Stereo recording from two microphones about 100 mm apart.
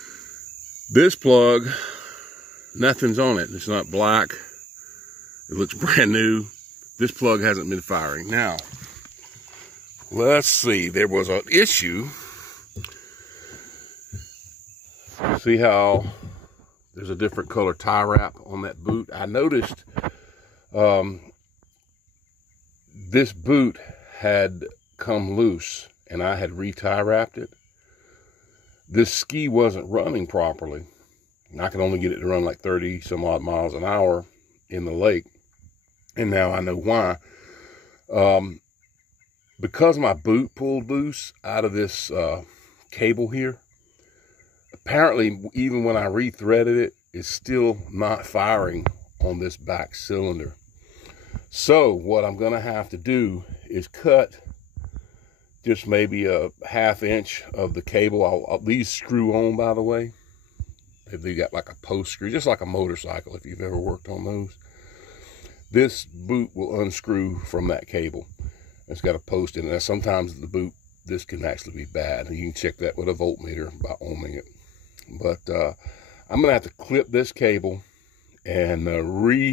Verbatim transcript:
This plug, nothing's on it. It's not black. It looks brand new. This plug hasn't been firing. Now, let's see. There was an issue. See how there's a different color tie wrap on that boot? I noticed um, this boot had come loose and I had re-tie wrapped it. This ski wasn't running properly. I could only get it to run like thirty some odd miles an hour in the lake. And now I know why. Um, because my boot pulled loose out of this uh, cable here, apparently even when I re-threaded it, it's still not firing on this back cylinder. So what I'm gonna have to do is cut just maybe a half inch of the cable. I'll, I'll, these screw on, by the way. They got like a post screw, just like a motorcycle if you've ever worked on those. This boot will unscrew from that cable. It's got a post in it. Now, sometimes the boot, this can actually be bad. You can check that with a voltmeter by ohming it. But uh, I'm gonna have to clip this cable and uh, re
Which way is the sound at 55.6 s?
25° left (ahead or behind).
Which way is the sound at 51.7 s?
35° left (ahead or behind).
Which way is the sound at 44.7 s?
15° left (ahead or behind).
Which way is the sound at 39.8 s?
15° left (ahead or behind).